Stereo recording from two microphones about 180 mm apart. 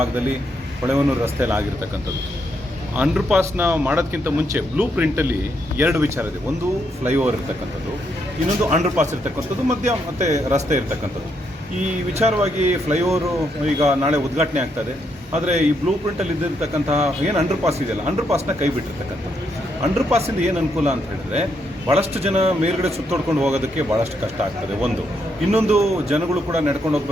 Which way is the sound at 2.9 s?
5° right (ahead or behind).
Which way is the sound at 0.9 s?
15° right (ahead or behind).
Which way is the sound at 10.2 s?
15° right (ahead or behind).